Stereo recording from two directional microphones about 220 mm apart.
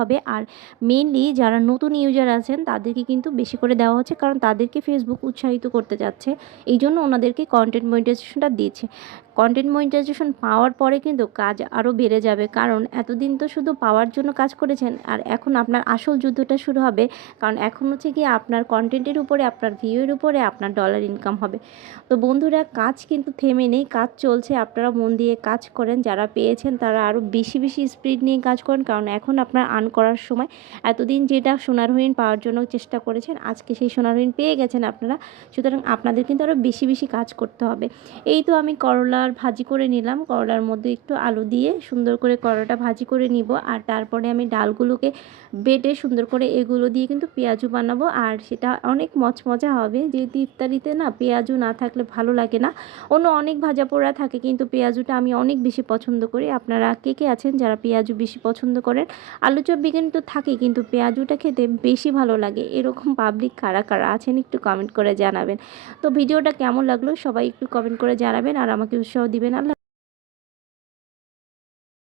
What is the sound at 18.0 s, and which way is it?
A woman's voice, 35° right (ahead or behind).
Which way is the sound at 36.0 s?
30° right (ahead or behind).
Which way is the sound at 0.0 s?
45° right (ahead or behind).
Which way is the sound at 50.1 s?
20° right (ahead or behind).